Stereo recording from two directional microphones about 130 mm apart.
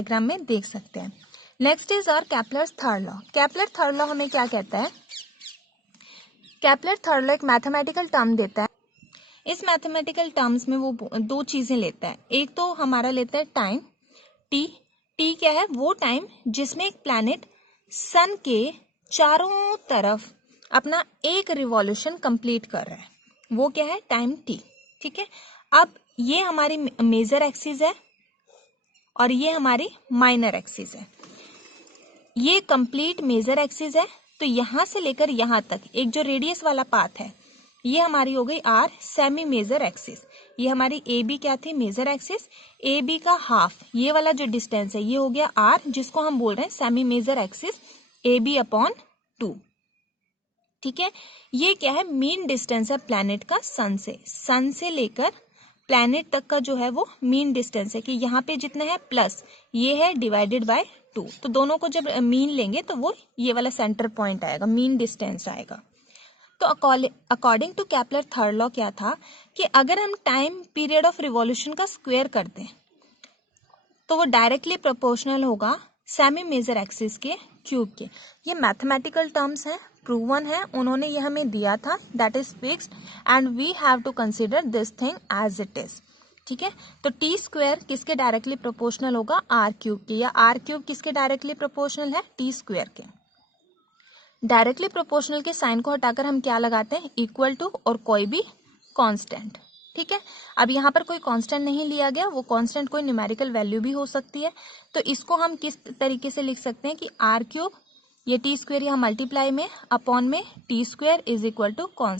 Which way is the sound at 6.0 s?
45° left (ahead or behind).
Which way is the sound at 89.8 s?
30° left (ahead or behind).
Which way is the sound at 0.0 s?
35° left (ahead or behind).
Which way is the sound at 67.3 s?
40° left (ahead or behind).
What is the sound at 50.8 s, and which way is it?
A woman's voice, 45° left (ahead or behind).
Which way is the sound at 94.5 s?
35° left (ahead or behind).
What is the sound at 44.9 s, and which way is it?
A woman's voice, 50° left (ahead or behind).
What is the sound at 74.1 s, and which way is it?
Speech, 45° left (ahead or behind).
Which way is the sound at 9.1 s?
45° left (ahead or behind).